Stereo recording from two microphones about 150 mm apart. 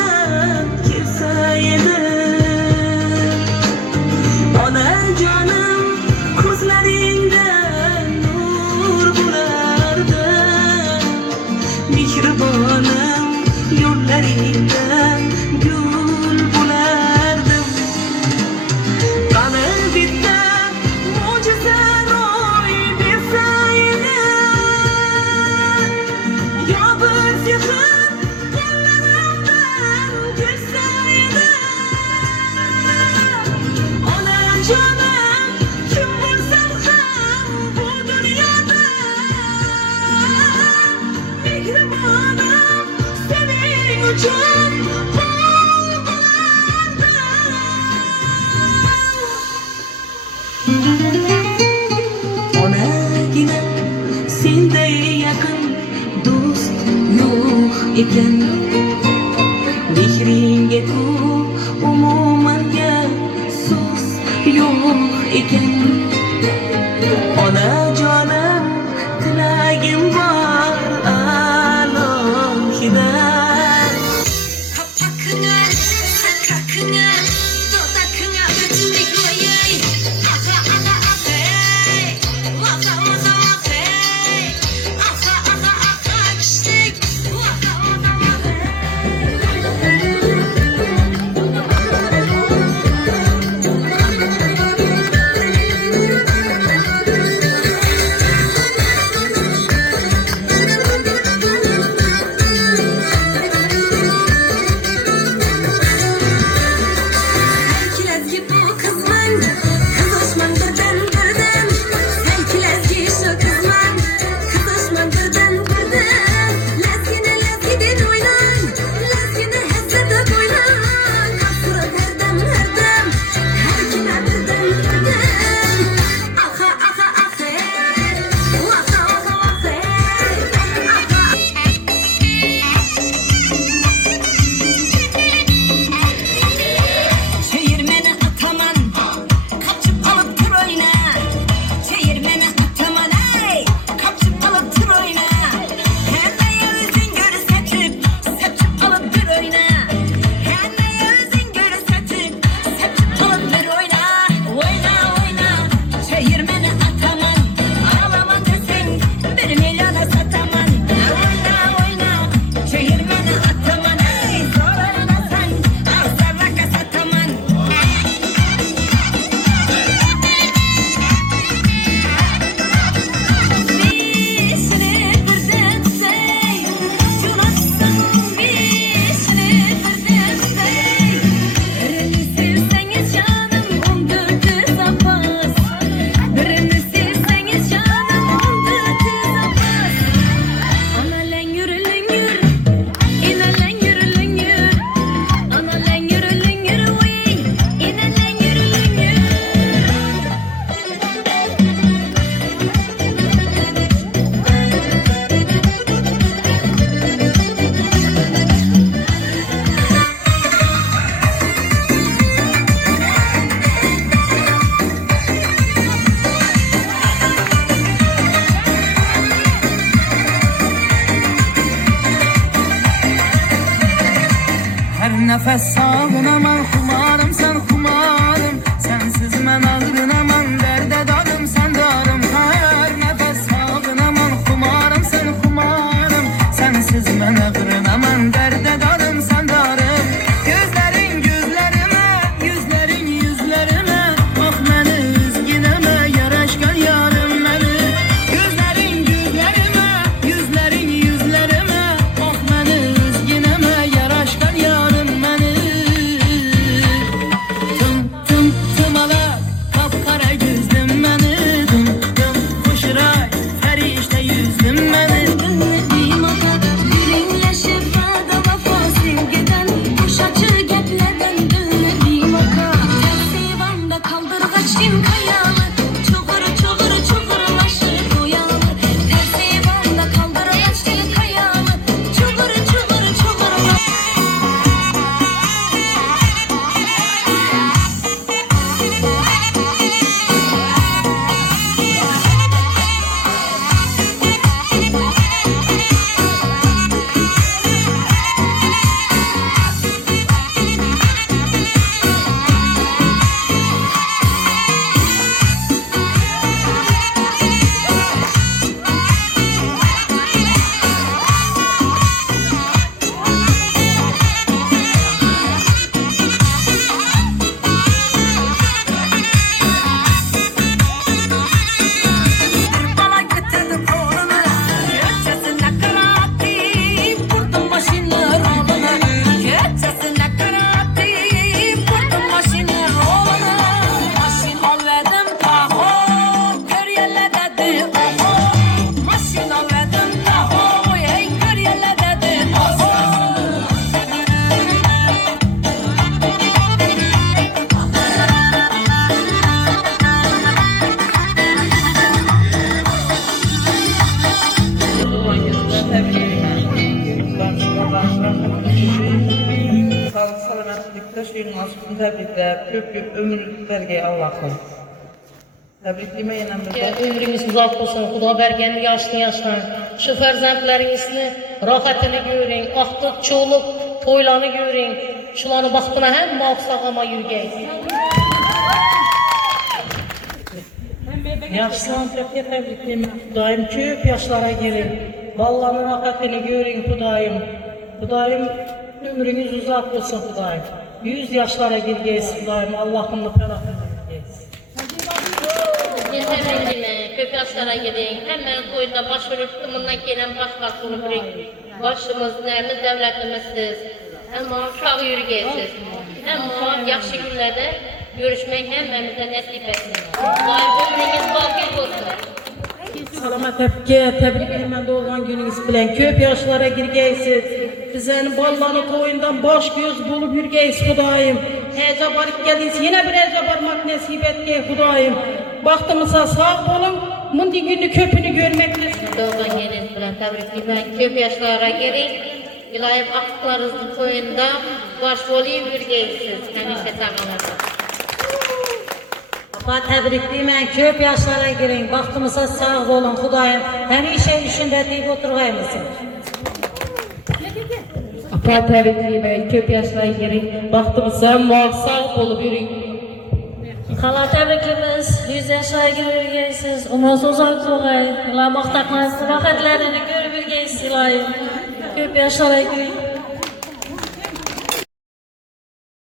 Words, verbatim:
Onagina senday yaqin do'st yo'q ekan, mehringga ku umumanga so'z yo'q ekan. Onajonim tilagim bor alohida, kapakına sakakına dodakına bütünlük koyay. Aha aha aha vaza vaza vaza, aha aha aha kişlik vaza vaza vaza. Nefes sağınaman kumarım sen kumarım, sensiz men ağrınaman derde darım sen darım. Her nefes sağınaman kumarım sen kumarım, sensiz men ağrınaman derde darım sen darım. Gözlerin gözlerime yüzlerim Yüzlerime bak beni üzgüneme yaraşkan yarım beni. Gözlerin gözlerime, yüzlerin yüzlerime bak beni üzgüneme yaraşkan yarım beni. Tım tım tımalak kapkara gözlüm beni. Tım tım kuşray ferişte yüzlüm beni. Sağlık salametlikte şeyin aşkını tebrikler, köp köp ömürlüklerge Allah'ım. Tebriklime yenemizde. Ömrümüz uzak olsun, Kuda bergen yaşlı yaşlan. Şu ferzentlerinizni rahatını görün, aktık çoğuluk toylanı görün. Şulanı baktına hem mağsağama yürgeyiz. Yaşlan tepki tebriklime Kudayım, köp yaşlara gelin. Ballanın rahatını görün Kudayım. Kudayım ömrünüz uzak olsun Kudayım. Yüz yaşlara girgeyiz Kudayım. Allah'ımla ferahını girgeyiz. Yeterliliğine, köp yaşlara girin. Hemen koyunda başvurup tımından gelen başbaşı olup başımız, neyimiz, devletimizsiz. Ama sağ yürüyeceğiz. Ama yaxşı günlerde görüşmek hemmemize nasip etsin. Kudayım ömrünüz bakir olsun. Salamat tepki, tebriklemende olan gününüz bilen köp yaşlara girgeysiz. Bizden ballanı toyundan baş göz bulup yürgeyiz Kudayım. Hece barıp geldiyiz, yine bir hece barmak nasip etgey Kudayım. Baktımıza sağ olun, mundi günü köpünü görmekteyiz. Doğan gününüz bilen tebriklemende köp yaşlara girin. İlayim aktıklarınızın toyunda baş olayım yürgeysiz. Hemşe sağlamada. Ama tebrikliyim, köp yaşlara girin, baktımıza sağ olun Kudayım. Her şey işinde deyip oturgaymışsın. Apa tebrikliyim, köp yaşlara girin, baktımıza muvaffak olup yürüyün. Hala tebriklimiz, yüz yaşlara gireceksiniz, umuz uzak olay, ila maktaklarınızın rahatlarını görüp yürüyeceksiniz ilayim. Köp yaşlara girin.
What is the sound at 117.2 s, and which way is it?
Music, 90° left.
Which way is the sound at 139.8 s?
55° left (ahead or behind).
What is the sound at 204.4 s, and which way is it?
Music, 55° left (ahead or behind).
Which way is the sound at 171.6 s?
55° left (ahead or behind).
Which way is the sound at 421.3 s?
45° left (ahead or behind).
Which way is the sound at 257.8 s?
45° left (ahead or behind).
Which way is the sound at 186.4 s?
55° left (ahead or behind).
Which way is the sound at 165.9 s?
55° left (ahead or behind).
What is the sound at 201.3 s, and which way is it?
Music, 55° left (ahead or behind).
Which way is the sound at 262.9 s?
55° left (ahead or behind).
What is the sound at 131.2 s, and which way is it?
Music, 65° left (ahead or behind).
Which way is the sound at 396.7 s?
55° left (ahead or behind).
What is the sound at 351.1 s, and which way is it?
Music, 55° left (ahead or behind).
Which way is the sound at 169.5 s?
50° left (ahead or behind).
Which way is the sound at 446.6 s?
45° left (ahead or behind).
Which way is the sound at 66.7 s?
35° left (ahead or behind).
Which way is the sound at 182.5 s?
55° left (ahead or behind).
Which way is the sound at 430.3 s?
45° left (ahead or behind).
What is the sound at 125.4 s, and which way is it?
Music, 90° left.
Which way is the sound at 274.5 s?
55° left (ahead or behind).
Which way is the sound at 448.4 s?
45° left (ahead or behind).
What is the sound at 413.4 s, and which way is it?
A man's voice, 35° left (ahead or behind).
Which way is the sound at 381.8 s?
60° left (ahead or behind).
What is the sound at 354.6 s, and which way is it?
Music, 55° left (ahead or behind).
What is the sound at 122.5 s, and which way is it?
Music, 90° left.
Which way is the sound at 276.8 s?
50° left (ahead or behind).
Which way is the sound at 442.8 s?
35° left (ahead or behind).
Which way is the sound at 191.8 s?
55° left (ahead or behind).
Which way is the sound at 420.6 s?
45° left (ahead or behind).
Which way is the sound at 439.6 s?
35° left (ahead or behind).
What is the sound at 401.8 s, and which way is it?
A man's voice, 55° left (ahead or behind).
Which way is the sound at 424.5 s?
40° left (ahead or behind).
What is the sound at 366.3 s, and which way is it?
A man's voice, 60° left (ahead or behind).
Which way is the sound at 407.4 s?
40° left (ahead or behind).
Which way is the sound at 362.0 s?
65° left (ahead or behind).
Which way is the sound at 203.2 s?
55° left (ahead or behind).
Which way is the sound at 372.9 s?
60° left (ahead or behind).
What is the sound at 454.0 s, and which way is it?
Speech, 35° left (ahead or behind).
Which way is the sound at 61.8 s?
40° left (ahead or behind).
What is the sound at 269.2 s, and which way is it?
Music, 65° left (ahead or behind).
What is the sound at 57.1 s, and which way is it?
Music, 30° left (ahead or behind).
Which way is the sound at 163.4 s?
50° left (ahead or behind).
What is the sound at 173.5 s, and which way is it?
Music, 60° left (ahead or behind).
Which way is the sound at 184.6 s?
55° left (ahead or behind).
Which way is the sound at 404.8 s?
50° left (ahead or behind).